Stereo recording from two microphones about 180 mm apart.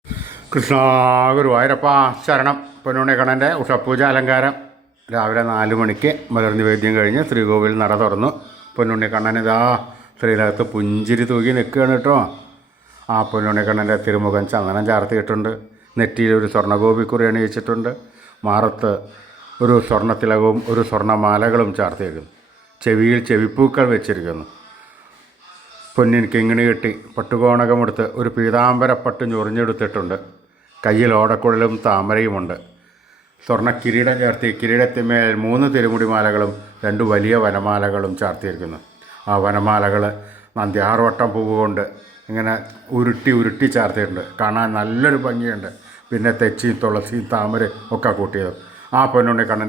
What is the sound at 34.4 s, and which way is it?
Speech, 10° right (ahead or behind).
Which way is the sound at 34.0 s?
30° right (ahead or behind).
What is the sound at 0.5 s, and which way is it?
Speech, 5° right (ahead or behind).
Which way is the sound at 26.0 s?
5° right (ahead or behind).